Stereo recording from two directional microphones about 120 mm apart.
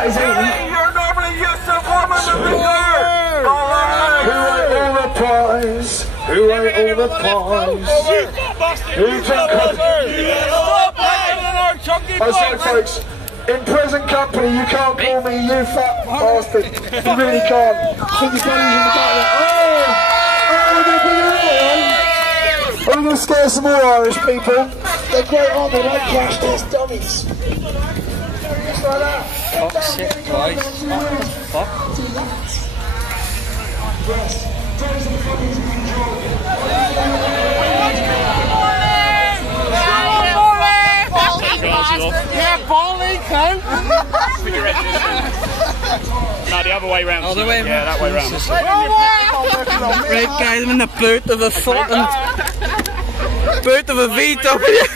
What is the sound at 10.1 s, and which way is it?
Chant, 75° left (ahead or behind).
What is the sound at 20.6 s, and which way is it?
Run, 15° left (ahead or behind).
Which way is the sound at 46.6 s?
15° left (ahead or behind).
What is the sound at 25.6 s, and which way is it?
A man's voice, 25° right (ahead or behind).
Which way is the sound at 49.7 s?
40° right (ahead or behind).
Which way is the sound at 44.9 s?
40° left (ahead or behind).